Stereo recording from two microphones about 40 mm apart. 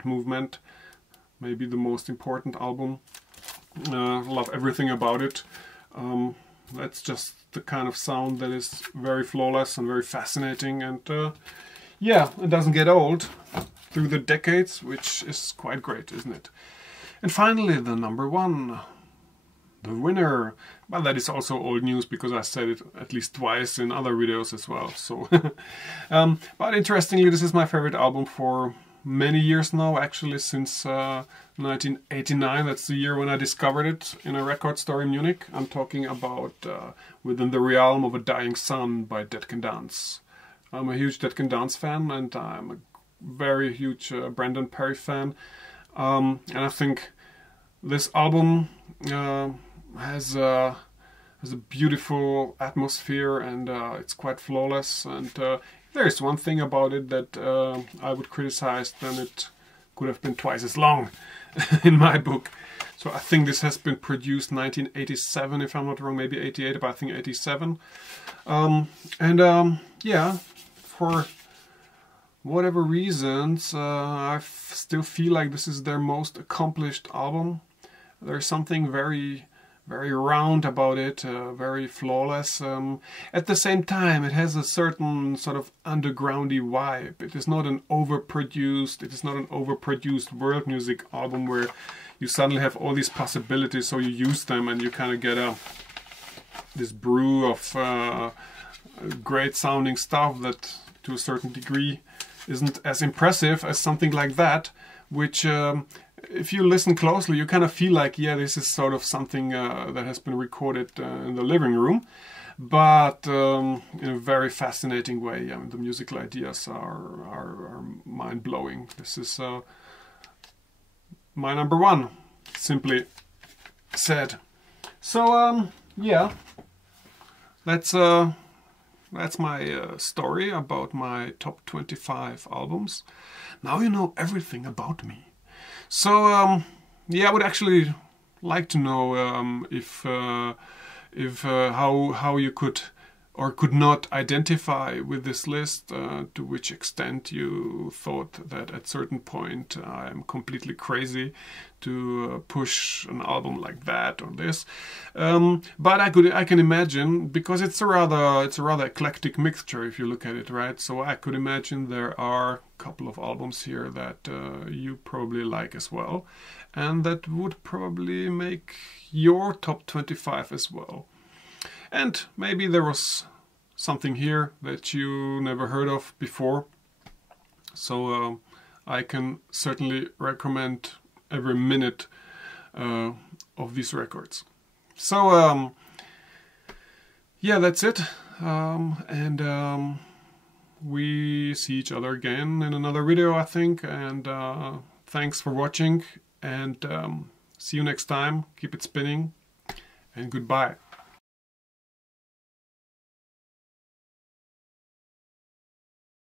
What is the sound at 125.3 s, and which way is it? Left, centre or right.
Speech, centre.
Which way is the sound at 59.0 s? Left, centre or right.
Centre.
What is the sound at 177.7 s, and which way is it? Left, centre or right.
Speech, centre.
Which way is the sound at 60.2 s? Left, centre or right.
Centre.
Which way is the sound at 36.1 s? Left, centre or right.
Centre.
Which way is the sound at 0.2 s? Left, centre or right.
Centre.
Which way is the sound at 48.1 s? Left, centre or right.
Centre.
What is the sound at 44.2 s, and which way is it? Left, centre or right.
Speech, centre.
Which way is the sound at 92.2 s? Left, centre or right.
Centre.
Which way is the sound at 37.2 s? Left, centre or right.
Centre.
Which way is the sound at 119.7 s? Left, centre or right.
Centre.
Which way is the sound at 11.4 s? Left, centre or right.
Right.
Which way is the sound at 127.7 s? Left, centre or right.
Centre.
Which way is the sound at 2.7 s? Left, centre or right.
Centre.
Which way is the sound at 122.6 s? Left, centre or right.
Centre.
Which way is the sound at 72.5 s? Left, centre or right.
Centre.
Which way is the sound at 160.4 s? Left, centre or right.
Centre.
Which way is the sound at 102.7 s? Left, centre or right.
Centre.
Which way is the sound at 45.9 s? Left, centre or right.
Centre.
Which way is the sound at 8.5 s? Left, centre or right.
Centre.